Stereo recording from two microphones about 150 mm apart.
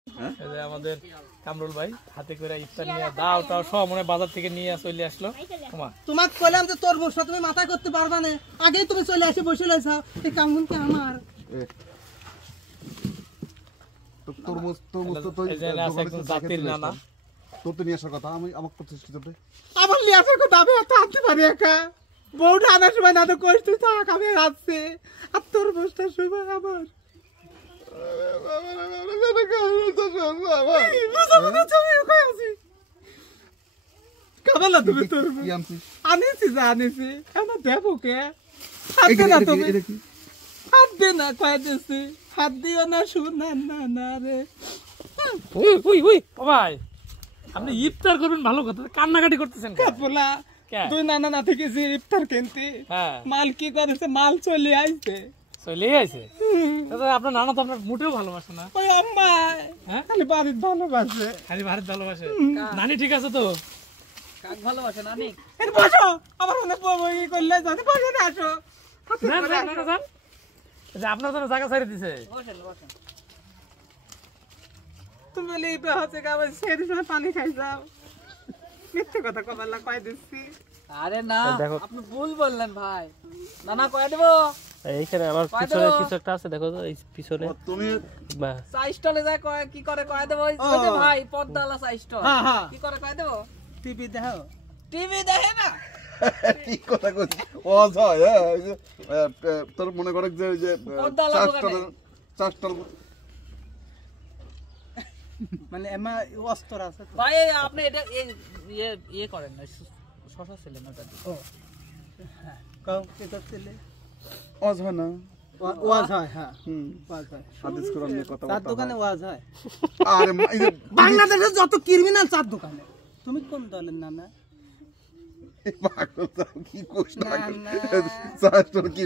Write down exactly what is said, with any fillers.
আমাদের কামরুল ভাই হাতে করে ইফতার নিয়ে দাও তাও সব মনে বাজার থেকে নিয়ে চলে আসলো। তোমাকে কইলাম যে তোর বর্ষা তুমি মাথা করতে পারবা না, আগেই তুমি চলে এসে বসে লাইছো। এই কামুন কি আমার তরমুজ তরমুজ তো তো জাতির নানা তোর তো নিয়ে আসার কথা, আমি আমাকে করতেছিস কি তোতে? আমার নিয়ে আসার কথা আমি এত আনতে পারি একা? বউটা আনার সময় না তো কইস তুই থাক, আমি আসছে। আর তোর বর্ষার সময় আমার হাত দিও না শোনা না রে। আপনি ইফতার করবেন ভালো কথা, কান্নাকাটি করতেছেন তুই নানা না থেকে ইফতার কিনতে মাল কি করেছে, মাল চলে আসছে চলে আসে। আপনার নানা তো আপনার মোটেও ভালোবাসে না। ওই আম্মা খালি বাড়ির ভালোবাসে, খালি বাড়ির ভালোবাসে। নানি ঠিক আছে তো? কাক ভালোবাসে নানি? একটু বসো, আমার মনে বই করলে জানি বসে না আসো। না না না না যে আপনার জন্য জায়গা ছেড়ে দিয়েছে। বসেন বসেন। তুমি বলে এই হচ্ছে গাবে সেই সময় পানি খাই যাও, মিথ্যে কথা কবাল্লা কই দিচ্ছি। আরে না আপনি ভুল বললেন ভাই। নানা কই দেব? এইখানে আমার পিছনে কিছু একটা আছে দেখো তো, এই পিছনে তুমি সাইস্টলে যায় কয় কি করে কয় দেব? ওই যে ভাই পর্দালা সাইস্ট হ্যাঁ হ্যাঁ কি করে কয় দেব? টিভি দেখো। টিভি দেখে না ঠিক কথা কইছ। ও যায় তোর মনে করে যে যে চারটা চারটা মানে এমা অস্ত্র আছে ভাই। আপনি এটা এই ইয়ে করেন না, শশা ছিলেন ওটা। ও হ্যাঁ কাও কি করছিলে? ওয়াজ হয় না? ওয়াজ হয় হ্যাঁ হুম ওয়াজ হয়। হাদিস কোরআন নিয়ে কথা বলতে চার দোকানে ওয়াজ হয়। আরে বাংলাদেশের যত ক্রিমিনাল চার দোকানে। তুমি কোন দলের নানা? পাগল কি কোশ না চার তোর কি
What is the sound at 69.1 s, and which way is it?
Speech, 10° left (ahead or behind).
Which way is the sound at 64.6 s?
40° left (ahead or behind).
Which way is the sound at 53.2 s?
45° left (ahead or behind).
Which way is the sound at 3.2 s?
15° left (ahead or behind).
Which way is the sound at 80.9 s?
30° left (ahead or behind).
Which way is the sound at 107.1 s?
30° left (ahead or behind).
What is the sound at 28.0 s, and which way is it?
Speech, 30° left (ahead or behind).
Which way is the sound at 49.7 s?
35° left (ahead or behind).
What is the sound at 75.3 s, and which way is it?
Speech, 20° left (ahead or behind).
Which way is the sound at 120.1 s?
20° left (ahead or behind).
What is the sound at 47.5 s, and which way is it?
Speech, 30° left (ahead or behind).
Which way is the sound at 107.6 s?
30° left (ahead or behind).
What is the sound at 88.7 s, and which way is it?
Speech, 30° left (ahead or behind).